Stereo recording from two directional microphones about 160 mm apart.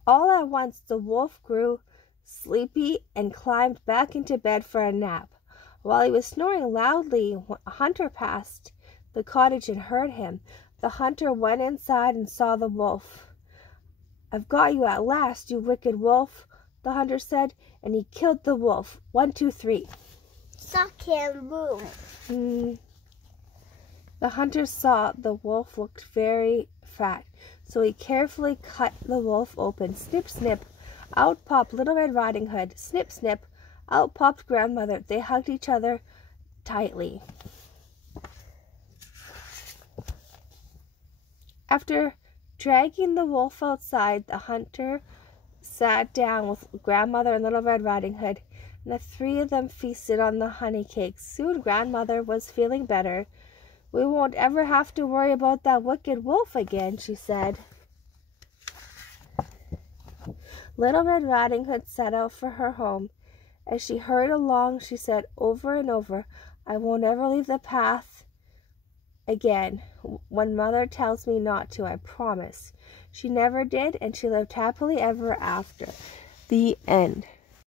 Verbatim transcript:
All at once the wolf grew sleepy and climbed back into bed for a nap. While he was snoring loudly, a hunter passed the cottage and heard him. The hunter went inside and saw the wolf. "I've got you at last, you wicked wolf," the hunter said, and he killed the wolf. One, two, three. Suck him, boom. Mm. The hunter saw the wolf looked very fat, so he carefully cut the wolf open. Snip, snip, out popped Little Red Riding Hood. Snip, snip, out popped Grandmother. They hugged each other tightly. After dragging the wolf outside, the hunter sat down with Grandmother and Little Red Riding Hood, and the three of them feasted on the honey cakes. Soon Grandmother was feeling better. "We won't ever have to worry about that wicked wolf again," she said. Little Red Riding Hood set out for her home. As she hurried along, she said over and over, "I won't ever leave the path again. When Mother tells me not to, I promise." She never did, and she lived happily ever after. The end.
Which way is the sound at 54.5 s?
15° left (ahead or behind).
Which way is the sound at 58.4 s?
15° left (ahead or behind).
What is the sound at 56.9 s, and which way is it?
Speech, 30° left (ahead or behind).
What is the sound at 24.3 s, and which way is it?
Speech, 20° left (ahead or behind).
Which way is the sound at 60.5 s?
35° left (ahead or behind).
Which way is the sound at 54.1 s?
30° left (ahead or behind).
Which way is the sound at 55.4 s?
30° left (ahead or behind).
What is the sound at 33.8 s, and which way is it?
Speech, 25° left (ahead or behind).